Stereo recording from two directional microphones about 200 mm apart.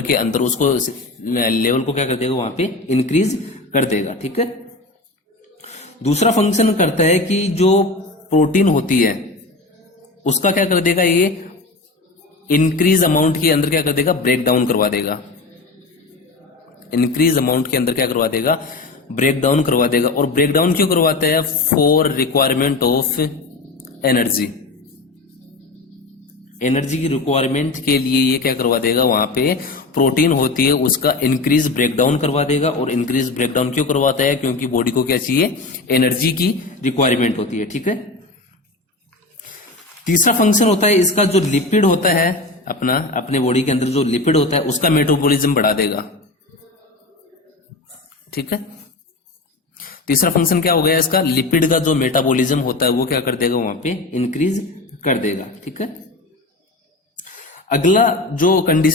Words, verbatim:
के अंदर उसको लेवल को क्या कर देगा, वहां पे इंक्रीज कर देगा। ठीक है। दूसरा फंक्शन करता है कि जो प्रोटीन होती है उसका क्या कर देगा, ये इंक्रीज अमाउंट के अंदर क्या कर देगा, ब्रेक डाउन करवा देगा। इंक्रीज अमाउंट के अंदर क्या करवा देगा, ब्रेक डाउन करवा देगा। और ब्रेक डाउन क्यों करवाता है, for requirement of energy, energy की रिक्वायरमेंट के लिए ये क्या करवा देगा, वहां पे प्रोटीन होती है उसका इंक्रीज ब्रेकडाउन करवा देगा। और इंक्रीज ब्रेकडाउन क्यों करवाता है, क्योंकि बॉडी को क्या चाहिए, एनर्जी की रिक्वायरमेंट होती है। ठीक है। तीसरा फंक्शन होता है इसका, जो लिपिड होता है अपना अपने बॉडी के अंदर जो लिपिड होता है उसका मेटाबॉलिज्म बढ़ा देगा। ठीक है। तीसरा फंक्शन क्या हो गया इसका, लिपिड का जो मेटाबॉलिज्म होता है वो क्या कर देगा, वहां पे इंक्रीज कर देगा। ठीक है। अगला जो कंडीशन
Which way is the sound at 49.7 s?
45° left (ahead or behind).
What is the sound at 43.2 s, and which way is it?
Speech, 35° left (ahead or behind).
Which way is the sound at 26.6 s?
35° left (ahead or behind).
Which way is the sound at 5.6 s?
35° left (ahead or behind).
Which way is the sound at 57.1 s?
40° left (ahead or behind).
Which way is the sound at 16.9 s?
50° left (ahead or behind).